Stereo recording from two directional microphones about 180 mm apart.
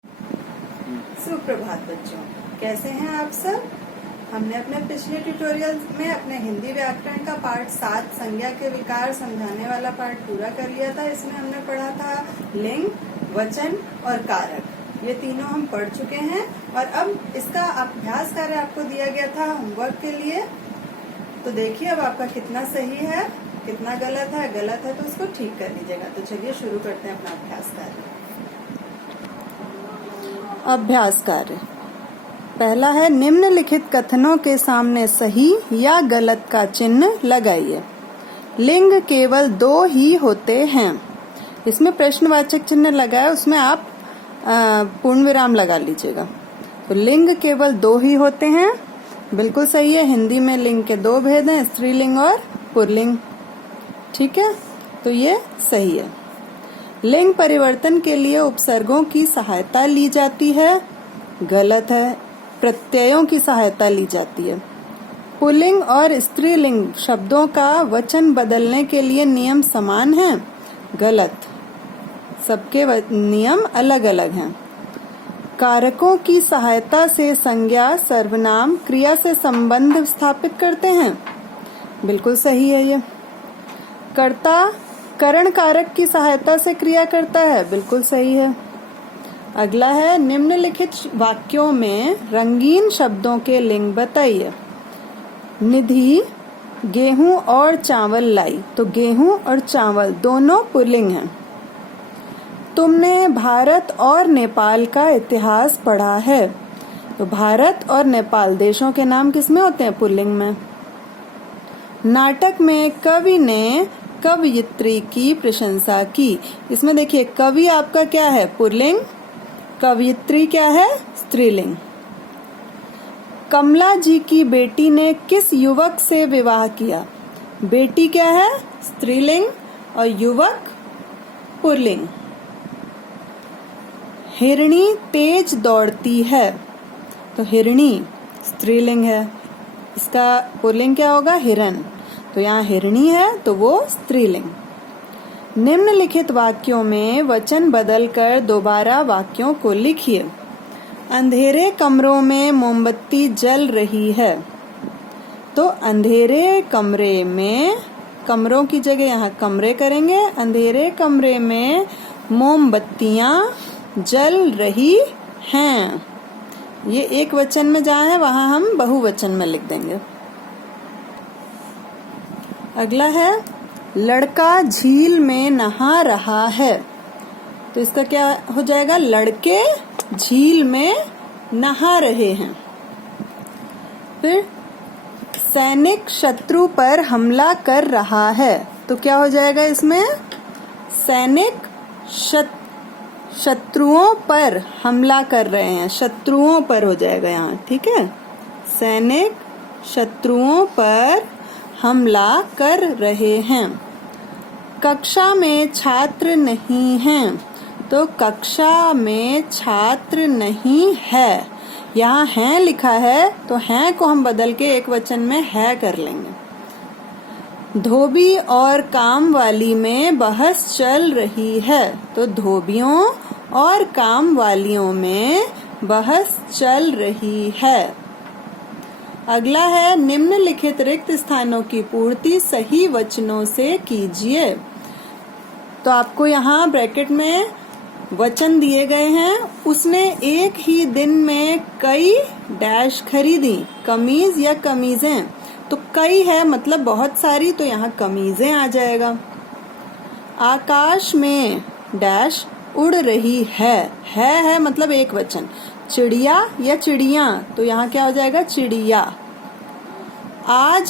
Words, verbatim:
सुप्रभात बच्चों, कैसे हैं आप सब। हमने अपने पिछले ट्यूटोरियल में अपने हिंदी व्याकरण का पार्ट सात संज्ञा के विकार समझाने वाला पार्ट पूरा कर लिया था। इसमें हमने पढ़ा था लिंग, वचन और कारक, ये तीनों हम पढ़ चुके हैं। और अब इसका अभ्यास कार्य आपको दिया गया था होमवर्क के लिए। तो देखिए अब आपका कितना सही है, कितना गलत है। गलत है तो उसको ठीक कर लीजिएगा। तो चलिए शुरू करते हैं अपना अभ्यास कार्य। अभ्यास कार्य पहला है, निम्नलिखित कथनों के सामने सही या गलत का चिन्ह लगाइए। लिंग केवल दो ही होते हैं। इसमें प्रश्नवाचक चिन्ह लगाया, उसमें आप पूर्ण विराम लगा लीजिएगा। तो लिंग केवल दो ही होते हैं, बिल्कुल सही है। हिंदी में लिंग के दो भेद हैं, स्त्रीलिंग और पुल्लिंग। ठीक है, तो ये सही है। लिंग परिवर्तन के लिए उपसर्गों की सहायता ली जाती है, गलत है। प्रत्ययों की सहायता ली जाती है। पुल्लिंग और स्त्रीलिंग शब्दों का वचन बदलने के लिए नियम समान हैं, गलत। सबके नियम अलग अलग हैं। कारकों की सहायता से संज्ञा सर्वनाम क्रिया से संबंध स्थापित करते हैं, बिल्कुल सही है ये। कर्ता करण कारक की सहायता से क्रिया करता है, बिल्कुल सही है। अगला है, निम्नलिखित वाक्यों में रंगीन शब्दों के लिंग बताइए। निधि गेहूं और चावल लाई, तो गेहूं और चावल दोनों पुल्लिंग हैं। तुमने भारत और नेपाल का इतिहास पढ़ा है, तो भारत और नेपाल देशों के नाम किसमें होते हैं, पुल्लिंग में। नाटक में कवि ने कवयित्री की प्रशंसा की, इसमें देखिए कवि आपका क्या है, पुल्लिंग। कवयित्री क्या है, स्त्रीलिंग। कमला जी की बेटी ने किस युवक से विवाह किया, बेटी क्या है, स्त्रीलिंग और युवक पुल्लिंग। हिरणी तेज दौड़ती है, तो हिरणी स्त्रीलिंग है, इसका पुल्लिंग क्या होगा, हिरन। तो यहाँ हिरणी है तो वो स्त्रीलिंग। निम्नलिखित वाक्यों में वचन बदलकर दोबारा वाक्यों को लिखिए। अंधेरे कमरों में मोमबत्ती जल रही है, तो अंधेरे कमरे में, कमरों की जगह यहाँ कमरे करेंगे। अंधेरे कमरे में मोमबत्तियां जल रही हैं, ये एक वचन में जहाँ है वहां हम बहुवचन में लिख देंगे। अगला है, लड़का झील में नहा रहा है, तो इसका क्या हो जाएगा, लड़के झील में नहा रहे हैं। फिर सैनिक शत्रु पर हमला कर रहा है, तो क्या हो जाएगा इसमें, सैनिक शत्रुओं पर हमला कर रहे हैं, शत्रुओं पर हो जाएगा यहाँ। ठीक है, सैनिक शत्रुओं पर हमला कर रहे हैं। कक्षा में छात्र नहीं हैं, तो कक्षा में छात्र नहीं है, यहाँ हैं लिखा है तो हैं को हम बदल के एक वचन में है कर लेंगे। धोबी और काम वाली में बहस चल रही है, तो धोबियों और काम वालियों में बहस चल रही है। अगला है, निम्नलिखित रिक्त स्थानों की पूर्ति सही वचनों से कीजिए। तो आपको यहाँ ब्रैकेट में वचन दिए गए हैं। उसने एक ही दिन में कई डैश खरीदी, कमीज या कमीजें, तो कई है मतलब बहुत सारी, तो यहाँ कमीजें आ जाएगा। आकाश में डैश उड़ रही है, है है मतलब एक वचन, चिड़िया या चिड़िया, तो यहाँ क्या हो जाएगा, चिड़िया। आज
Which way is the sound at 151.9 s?
20° left (ahead or behind).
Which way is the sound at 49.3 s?
20° left (ahead or behind).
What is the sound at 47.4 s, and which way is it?
Speech, 25° left (ahead or behind).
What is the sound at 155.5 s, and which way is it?
A woman's voice, 30° left (ahead or behind).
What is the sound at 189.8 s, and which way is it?
A woman's voice, 20° left (ahead or behind).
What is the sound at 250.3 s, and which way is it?
Speech, 30° left (ahead or behind).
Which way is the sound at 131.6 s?
35° left (ahead or behind).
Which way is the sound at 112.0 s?
25° left (ahead or behind).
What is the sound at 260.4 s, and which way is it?
A woman's voice, 30° left (ahead or behind).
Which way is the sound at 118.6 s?
30° left (ahead or behind).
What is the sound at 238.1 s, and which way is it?
A woman's voice, 35° left (ahead or behind).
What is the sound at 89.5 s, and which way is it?
A woman's voice, 30° left (ahead or behind).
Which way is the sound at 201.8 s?
25° left (ahead or behind).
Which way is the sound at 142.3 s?
30° left (ahead or behind).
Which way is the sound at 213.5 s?
30° left (ahead or behind).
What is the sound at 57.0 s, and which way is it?
Speech, 25° left (ahead or behind).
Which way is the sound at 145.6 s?
25° left (ahead or behind).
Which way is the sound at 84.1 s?
25° left (ahead or behind).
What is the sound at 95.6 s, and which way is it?
Speech, 25° left (ahead or behind).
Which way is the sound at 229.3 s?
30° left (ahead or behind).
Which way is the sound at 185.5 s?
30° left (ahead or behind).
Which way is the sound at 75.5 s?
25° left (ahead or behind).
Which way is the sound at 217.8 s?
25° left (ahead or behind).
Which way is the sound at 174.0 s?
20° left (ahead or behind).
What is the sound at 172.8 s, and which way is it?
Speech, 30° left (ahead or behind).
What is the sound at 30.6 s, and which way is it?
A woman's voice, 25° left (ahead or behind).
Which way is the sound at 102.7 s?
25° left (ahead or behind).